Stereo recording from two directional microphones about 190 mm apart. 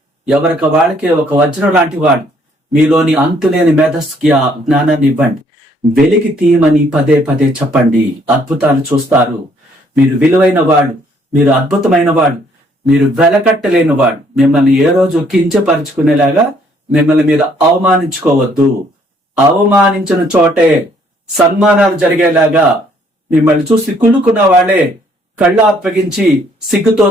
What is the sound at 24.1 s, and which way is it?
Speech, 5° right (ahead or behind).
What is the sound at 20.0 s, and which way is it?
Speech, 5° right (ahead or behind).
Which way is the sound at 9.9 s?
10° right (ahead or behind).